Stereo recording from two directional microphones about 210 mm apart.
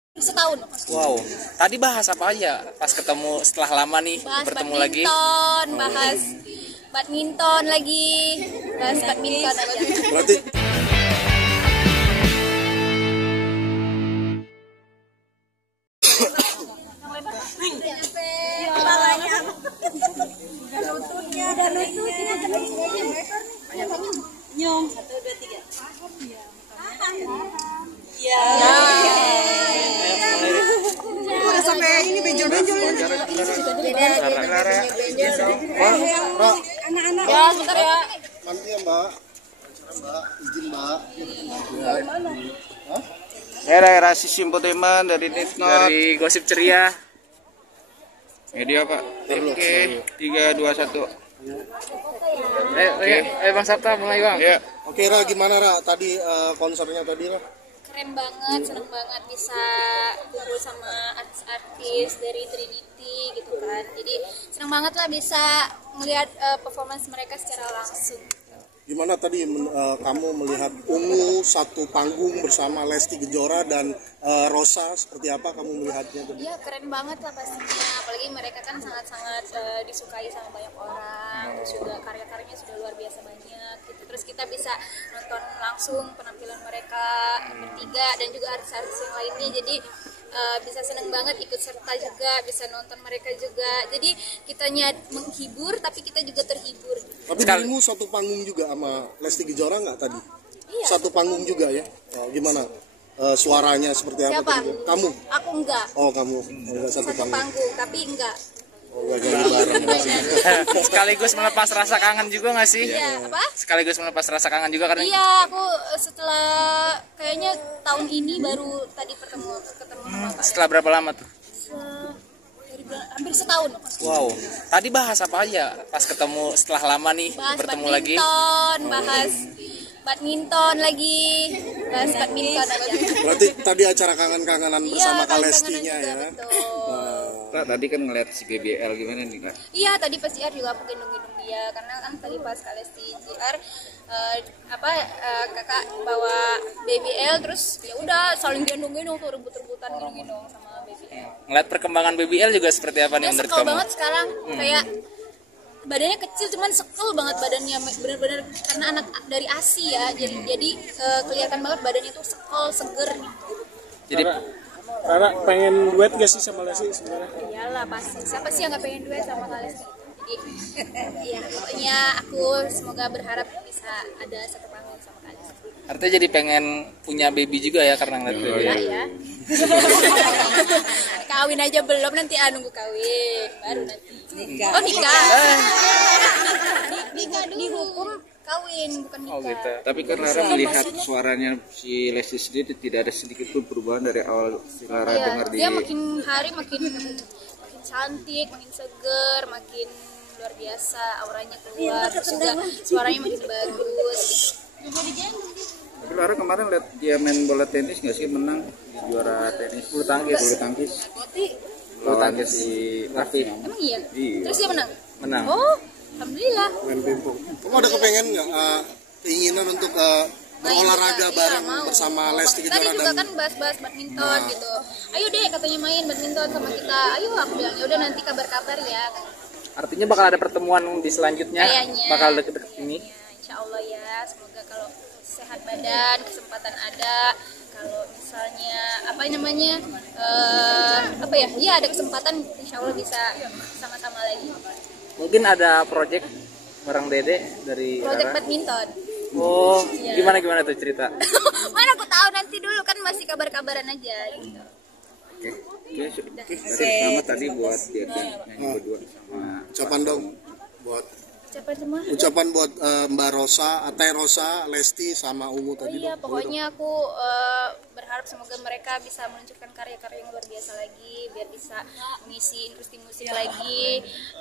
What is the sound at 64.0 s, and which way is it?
Speech, 10° left (ahead or behind).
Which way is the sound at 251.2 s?
5° left (ahead or behind).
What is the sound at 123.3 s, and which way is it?
Speech, 5° left (ahead or behind).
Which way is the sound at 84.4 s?
Centre (ahead or behind).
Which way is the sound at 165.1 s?
25° right (ahead or behind).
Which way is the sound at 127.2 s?
Centre (ahead or behind).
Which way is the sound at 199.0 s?
5° left (ahead or behind).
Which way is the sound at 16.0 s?
40° right (ahead or behind).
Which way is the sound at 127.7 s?
25° left (ahead or behind).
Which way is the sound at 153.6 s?
Centre (ahead or behind).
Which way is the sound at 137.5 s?
40° left (ahead or behind).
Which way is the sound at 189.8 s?
45° left (ahead or behind).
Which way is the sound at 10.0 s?
50° right (ahead or behind).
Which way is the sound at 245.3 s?
15° left (ahead or behind).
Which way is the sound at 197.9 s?
5° left (ahead or behind).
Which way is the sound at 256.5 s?
50° right (ahead or behind).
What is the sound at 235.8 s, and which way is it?
Speech, 5° left (ahead or behind).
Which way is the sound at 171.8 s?
Centre (ahead or behind).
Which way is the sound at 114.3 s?
20° left (ahead or behind).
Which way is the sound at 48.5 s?
35° left (ahead or behind).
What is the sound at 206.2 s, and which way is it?
A man's voice, 55° left (ahead or behind).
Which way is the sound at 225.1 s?
5° left (ahead or behind).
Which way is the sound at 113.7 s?
20° left (ahead or behind).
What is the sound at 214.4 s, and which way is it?
Speech, 5° left (ahead or behind).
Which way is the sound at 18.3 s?
45° right (ahead or behind).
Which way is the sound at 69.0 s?
45° right (ahead or behind).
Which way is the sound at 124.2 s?
25° left (ahead or behind).